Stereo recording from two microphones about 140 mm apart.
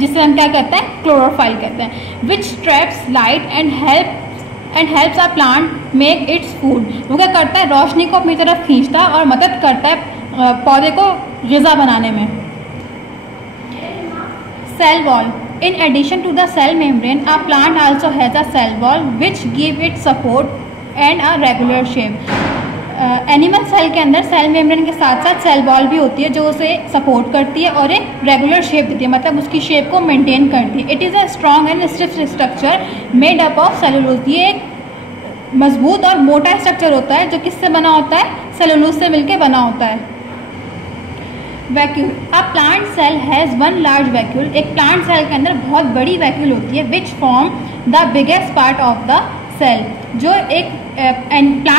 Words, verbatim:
जिसे हम क्या कहते हैं, क्लोरोफाइल कहते हैं, विच traps light and help and helps our plant make its food. वो क्या करता है, रोशनी को अपनी तरफ खींचता है और मदद करता है पौधे को ग़िज़ा बनाने में। Cell wall. In addition to the cell membrane, a plant also has a cell wall which give it support and a regular shape. Animal cell के अंदर सेल मेम्ब्रेन के साथ साथ सेल वॉल भी होती है जो उसे सपोर्ट करती है और एक रेगुलर शेप देती है, मतलब उसकी शेप को मेंटेन करती है। It is a strong and stiff structure made up of cellulose. ये एक मजबूत और मोटा स्ट्रक्चर होता है जो किससे बना होता है, सेलुलोज से मिलकर बना होता है। Vacuole. A plant cell has one large vacuole. एक प्लांट सेल के अंदर बहुत बड़ी वैक्यूल होती है which form the biggest part of the cell. जो एक प्लांट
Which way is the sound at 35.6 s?
55° right (ahead or behind).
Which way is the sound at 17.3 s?
55° right (ahead or behind).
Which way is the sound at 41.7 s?
55° right (ahead or behind).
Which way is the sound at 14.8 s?
50° right (ahead or behind).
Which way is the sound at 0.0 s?
45° right (ahead or behind).